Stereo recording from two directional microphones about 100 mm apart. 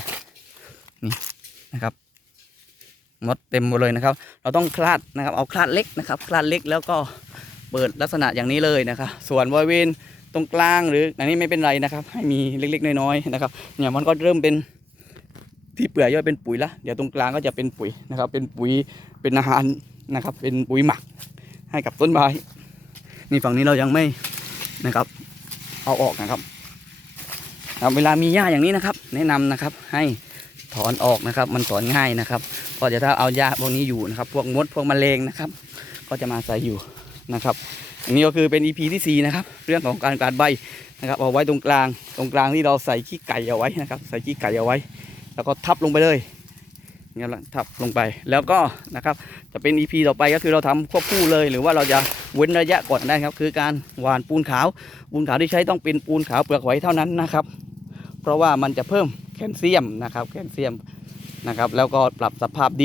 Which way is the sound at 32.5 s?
20° right (ahead or behind).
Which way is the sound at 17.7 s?
30° right (ahead or behind).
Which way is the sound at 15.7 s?
25° right (ahead or behind).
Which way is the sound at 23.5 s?
20° right (ahead or behind).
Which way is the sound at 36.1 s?
Centre (ahead or behind).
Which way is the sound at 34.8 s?
25° right (ahead or behind).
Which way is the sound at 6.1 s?
10° left (ahead or behind).